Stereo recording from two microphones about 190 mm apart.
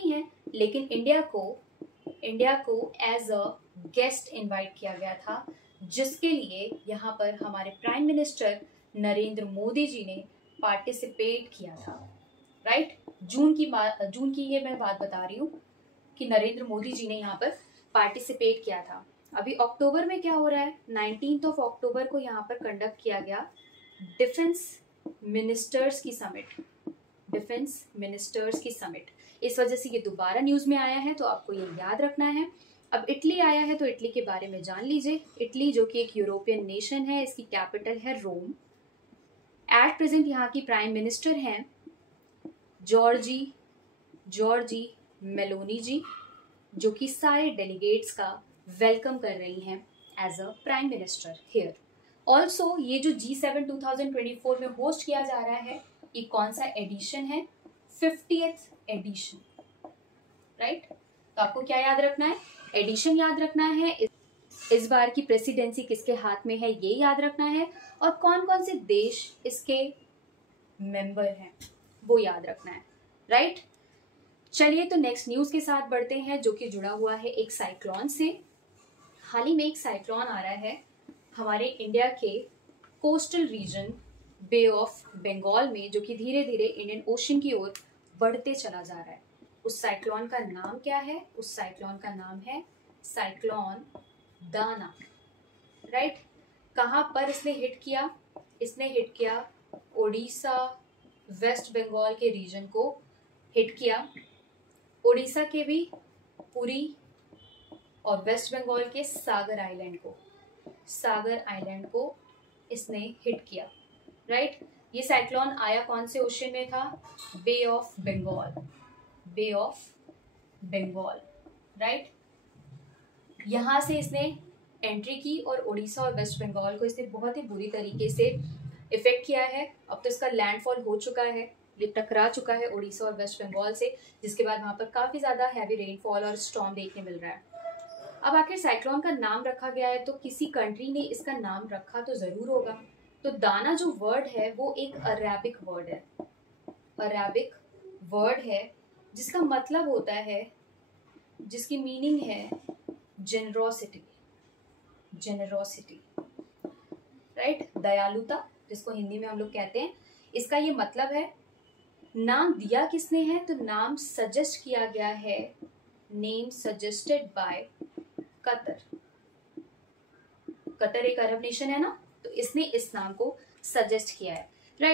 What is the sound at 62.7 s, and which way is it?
A woman's voice, 60° right (ahead or behind).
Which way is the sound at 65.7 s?
55° right (ahead or behind).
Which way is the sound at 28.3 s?
50° right (ahead or behind).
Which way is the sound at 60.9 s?
10° left (ahead or behind).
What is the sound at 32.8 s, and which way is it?
A woman's voice, 50° right (ahead or behind).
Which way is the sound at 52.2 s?
50° right (ahead or behind).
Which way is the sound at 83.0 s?
50° right (ahead or behind).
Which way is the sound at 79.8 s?
50° right (ahead or behind).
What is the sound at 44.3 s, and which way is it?
A woman's voice, 50° right (ahead or behind).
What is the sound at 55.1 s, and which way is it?
A woman's voice, 45° right (ahead or behind).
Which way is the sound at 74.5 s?
60° right (ahead or behind).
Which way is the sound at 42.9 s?
50° right (ahead or behind).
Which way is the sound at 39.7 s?
50° right (ahead or behind).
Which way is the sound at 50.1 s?
60° right (ahead or behind).